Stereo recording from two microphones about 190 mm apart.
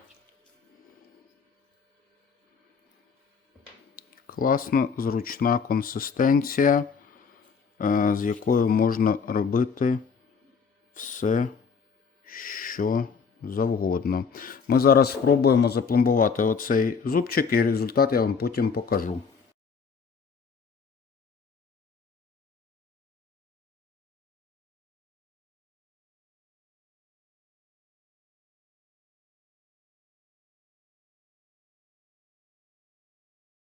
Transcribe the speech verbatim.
Класна, зручна консистенція, з якою можна робити все, що завгодно. Ми зараз спробуємо запломбувати оцей зубчик, і результат я вам потім покажу.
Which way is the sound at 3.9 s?
50° left (ahead or behind).